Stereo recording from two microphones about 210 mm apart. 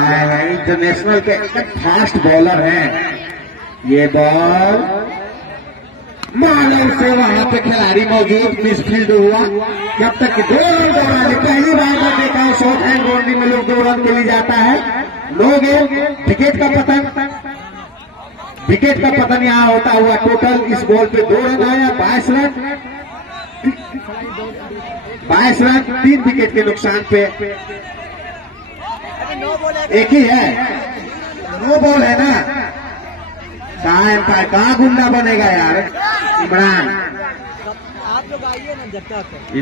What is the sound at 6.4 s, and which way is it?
Speech, 75° right (ahead or behind).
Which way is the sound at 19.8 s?
70° right (ahead or behind).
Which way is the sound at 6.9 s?
60° right (ahead or behind).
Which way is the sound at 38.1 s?
45° left (ahead or behind).